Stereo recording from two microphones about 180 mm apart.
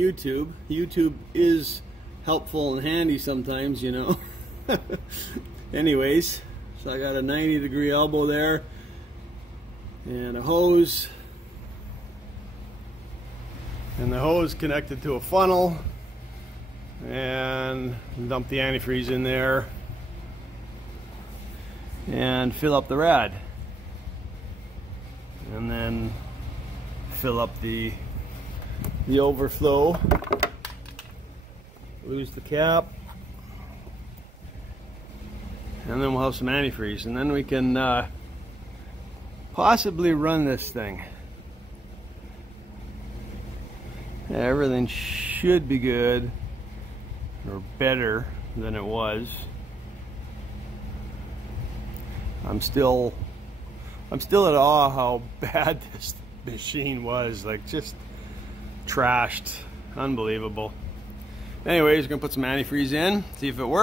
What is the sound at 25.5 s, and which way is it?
A man's voice, 15° right (ahead or behind).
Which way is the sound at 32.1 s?
30° right (ahead or behind).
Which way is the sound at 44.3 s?
Centre (ahead or behind).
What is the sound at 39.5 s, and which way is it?
A man's voice, 5° right (ahead or behind).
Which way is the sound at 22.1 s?
5° right (ahead or behind).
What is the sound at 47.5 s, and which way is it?
Speech, 15° right (ahead or behind).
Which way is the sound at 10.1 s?
40° right (ahead or behind).